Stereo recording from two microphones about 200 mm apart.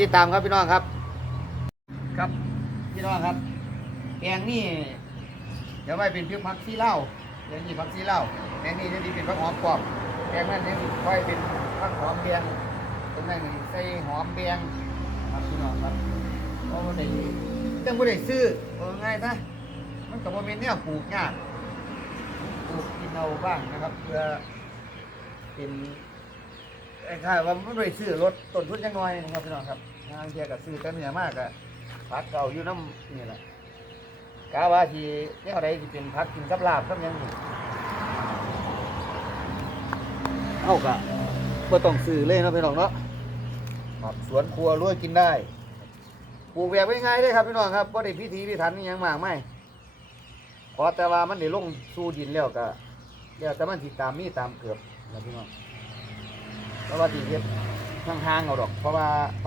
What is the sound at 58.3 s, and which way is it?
Speech, 15° right (ahead or behind).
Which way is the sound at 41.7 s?
10° right (ahead or behind).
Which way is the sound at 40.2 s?
10° left (ahead or behind).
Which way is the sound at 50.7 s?
10° right (ahead or behind).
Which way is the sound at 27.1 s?
5° right (ahead or behind).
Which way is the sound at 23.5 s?
Centre (ahead or behind).